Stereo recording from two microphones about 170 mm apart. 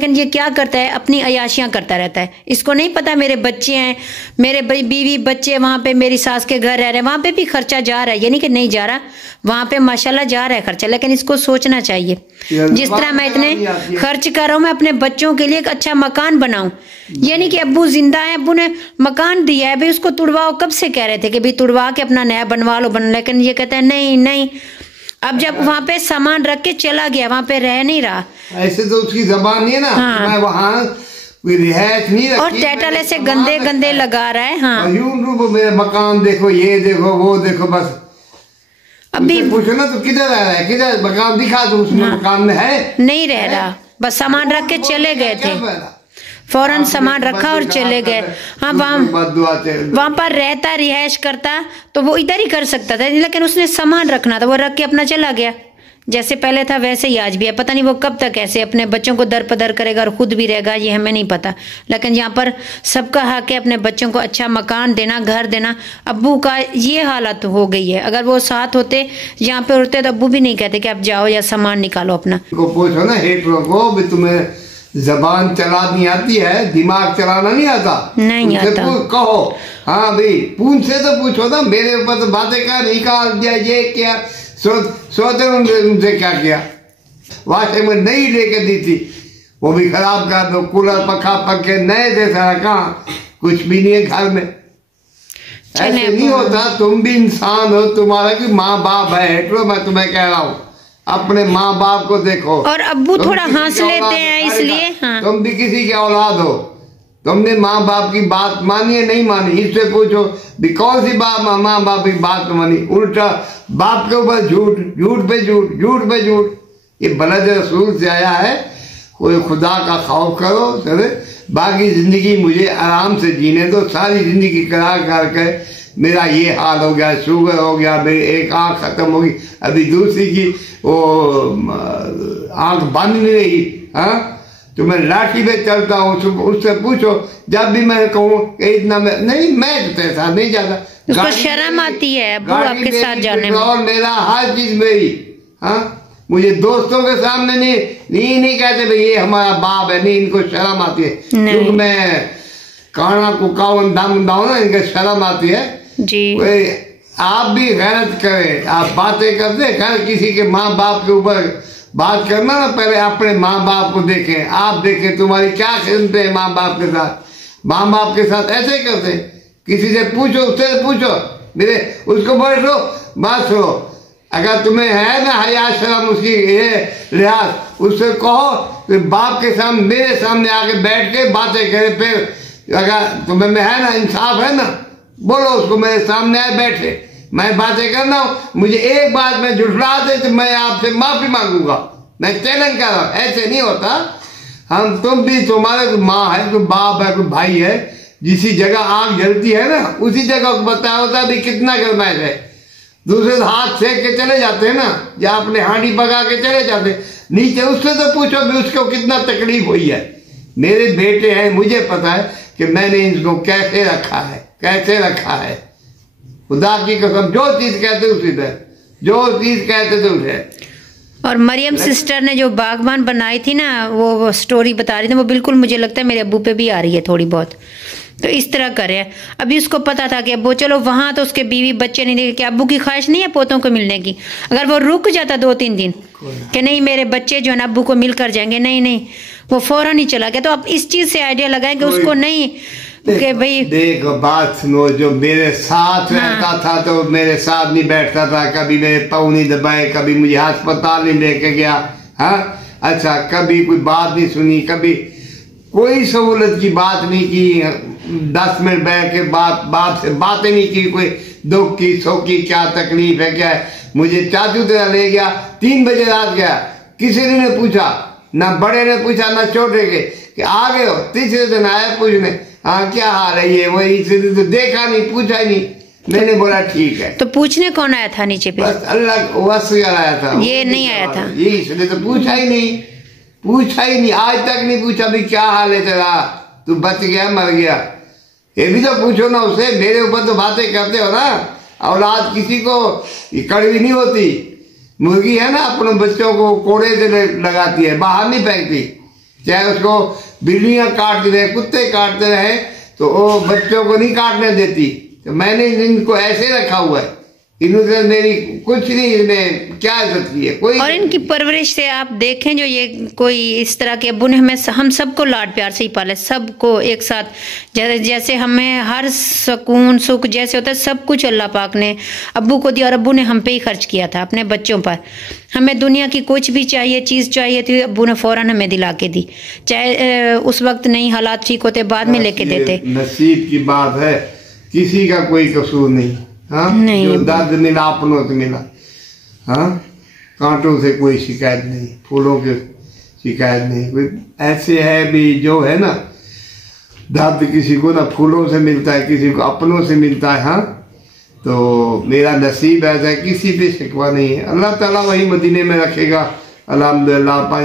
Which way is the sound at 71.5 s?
10° left (ahead or behind).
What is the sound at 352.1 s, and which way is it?
A man's voice, 10° left (ahead or behind).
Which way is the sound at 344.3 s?
10° left (ahead or behind).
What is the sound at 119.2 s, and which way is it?
A man's voice, 10° left (ahead or behind).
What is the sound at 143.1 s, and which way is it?
A man's voice, 10° left (ahead or behind).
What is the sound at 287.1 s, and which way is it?
A man's voice, 10° left (ahead or behind).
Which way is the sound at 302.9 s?
10° left (ahead or behind).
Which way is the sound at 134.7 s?
10° left (ahead or behind).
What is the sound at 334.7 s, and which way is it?
A man's voice, 5° left (ahead or behind).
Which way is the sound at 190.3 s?
10° left (ahead or behind).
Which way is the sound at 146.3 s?
10° left (ahead or behind).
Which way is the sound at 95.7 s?
20° left (ahead or behind).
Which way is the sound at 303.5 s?
15° left (ahead or behind).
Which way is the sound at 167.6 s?
10° left (ahead or behind).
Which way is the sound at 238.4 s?
10° left (ahead or behind).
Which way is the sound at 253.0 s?
10° left (ahead or behind).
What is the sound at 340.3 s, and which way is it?
A man's voice, 10° left (ahead or behind).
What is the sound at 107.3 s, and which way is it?
A man's voice, 10° left (ahead or behind).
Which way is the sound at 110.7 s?
5° left (ahead or behind).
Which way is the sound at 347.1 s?
10° left (ahead or behind).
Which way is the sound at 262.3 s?
5° left (ahead or behind).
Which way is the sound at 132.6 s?
10° left (ahead or behind).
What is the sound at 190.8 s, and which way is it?
A man's voice, 10° left (ahead or behind).